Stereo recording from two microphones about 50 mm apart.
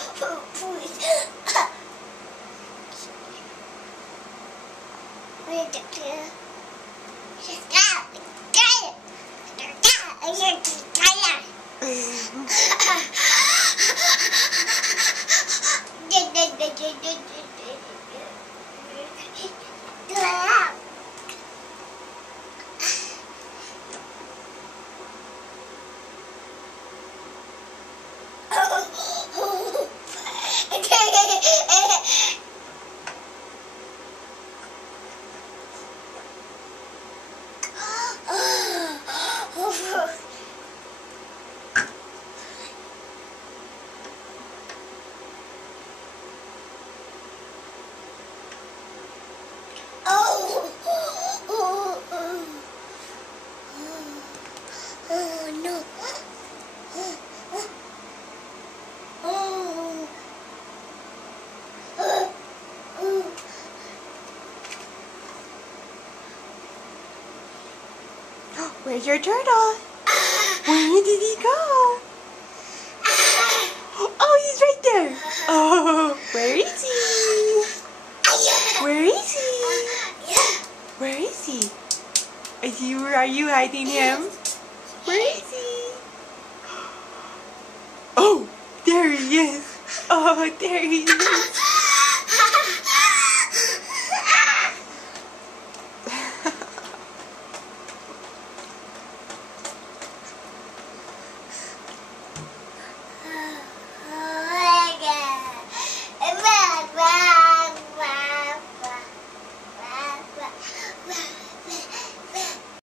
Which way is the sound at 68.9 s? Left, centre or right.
Left.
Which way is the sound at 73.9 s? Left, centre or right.
Left.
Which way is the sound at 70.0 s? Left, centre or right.
Centre.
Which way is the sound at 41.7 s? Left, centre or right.
Centre.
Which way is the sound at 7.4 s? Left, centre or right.
Centre.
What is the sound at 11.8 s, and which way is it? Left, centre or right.
Speech, left.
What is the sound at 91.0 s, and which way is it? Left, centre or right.
Laughter, centre.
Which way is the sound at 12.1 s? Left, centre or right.
Centre.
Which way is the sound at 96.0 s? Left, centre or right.
Left.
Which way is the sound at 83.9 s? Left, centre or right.
Centre.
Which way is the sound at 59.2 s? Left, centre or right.
Centre.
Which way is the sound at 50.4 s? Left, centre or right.
Centre.